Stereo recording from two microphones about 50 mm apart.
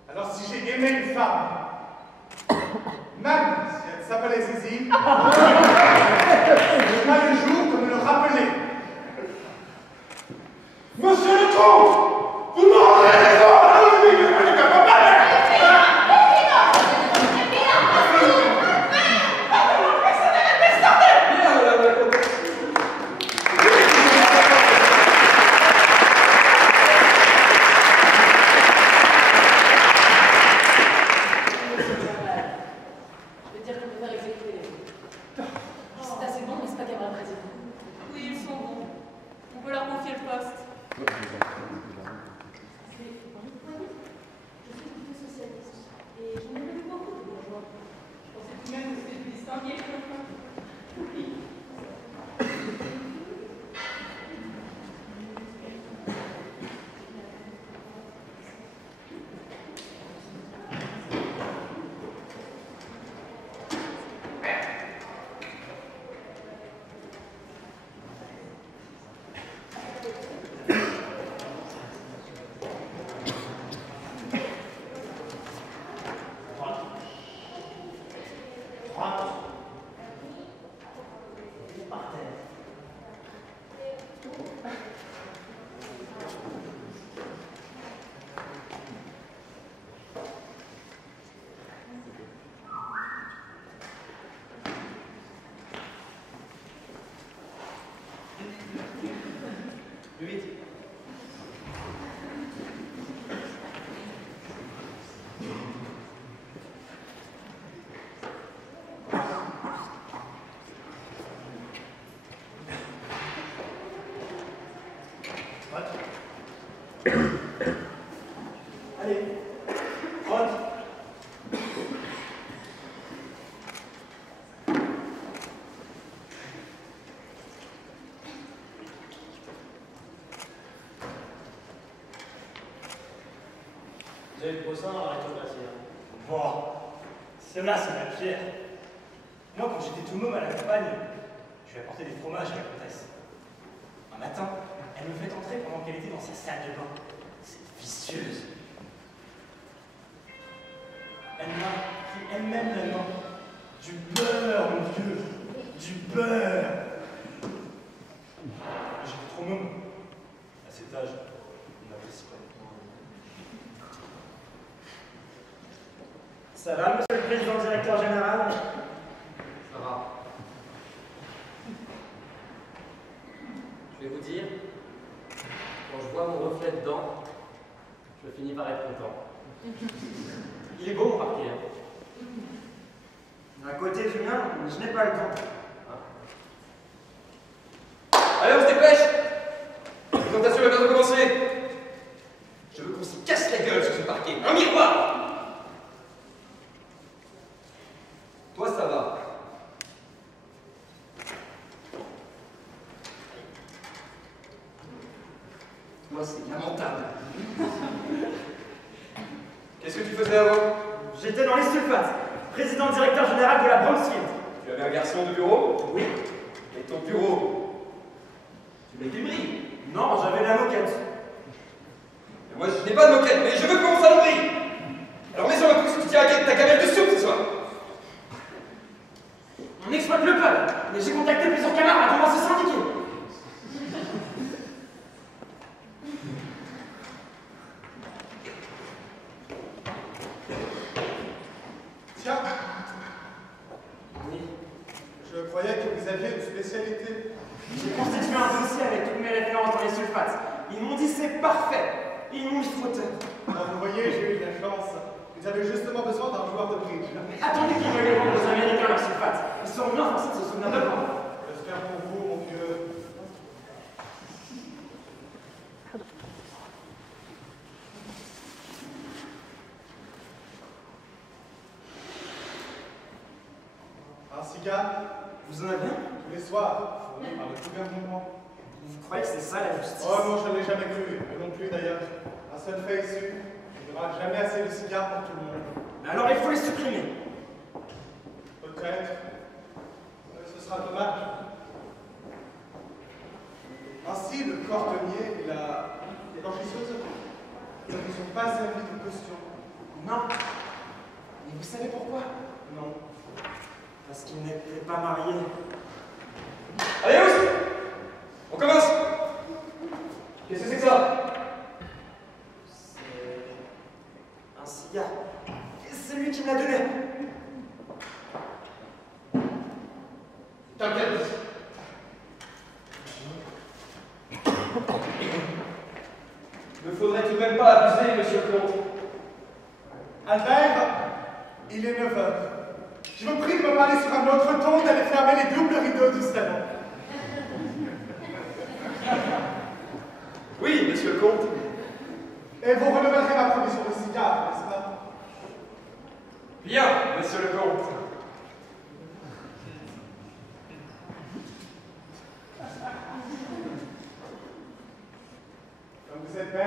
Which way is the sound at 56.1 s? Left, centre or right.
Left.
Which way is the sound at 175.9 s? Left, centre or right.
Centre.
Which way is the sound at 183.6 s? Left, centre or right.
Centre.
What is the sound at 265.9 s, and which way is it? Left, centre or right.
Boat, centre.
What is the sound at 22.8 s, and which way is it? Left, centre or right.
Tap, centre.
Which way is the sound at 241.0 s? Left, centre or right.
Left.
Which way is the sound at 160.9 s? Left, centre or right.
Centre.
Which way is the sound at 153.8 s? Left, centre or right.
Centre.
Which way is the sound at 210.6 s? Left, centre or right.
Centre.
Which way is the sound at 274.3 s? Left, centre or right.
Centre.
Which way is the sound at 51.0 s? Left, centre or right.
Left.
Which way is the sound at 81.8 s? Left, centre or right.
Centre.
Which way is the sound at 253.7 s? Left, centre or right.
Centre.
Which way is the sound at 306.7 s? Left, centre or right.
Centre.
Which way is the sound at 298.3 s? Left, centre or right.
Centre.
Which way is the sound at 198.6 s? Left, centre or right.
Centre.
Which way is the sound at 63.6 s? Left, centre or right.
Centre.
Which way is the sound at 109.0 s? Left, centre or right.
Right.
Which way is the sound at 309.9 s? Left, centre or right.
Centre.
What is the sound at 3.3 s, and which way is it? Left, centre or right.
Speech, centre.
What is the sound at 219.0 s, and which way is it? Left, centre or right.
A man's voice, centre.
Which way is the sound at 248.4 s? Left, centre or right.
Right.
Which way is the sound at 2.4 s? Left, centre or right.
Right.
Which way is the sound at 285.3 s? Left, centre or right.
Centre.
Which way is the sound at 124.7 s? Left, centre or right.
Centre.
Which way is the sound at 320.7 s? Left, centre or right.
Centre.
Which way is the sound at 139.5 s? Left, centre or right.
Centre.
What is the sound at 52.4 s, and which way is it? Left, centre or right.
Cough, right.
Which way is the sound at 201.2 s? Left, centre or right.
Left.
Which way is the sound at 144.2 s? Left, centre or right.
Centre.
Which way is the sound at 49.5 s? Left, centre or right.
Left.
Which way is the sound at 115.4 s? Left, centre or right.
Centre.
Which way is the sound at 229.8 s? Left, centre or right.
Centre.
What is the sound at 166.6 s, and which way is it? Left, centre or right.
Speech, centre.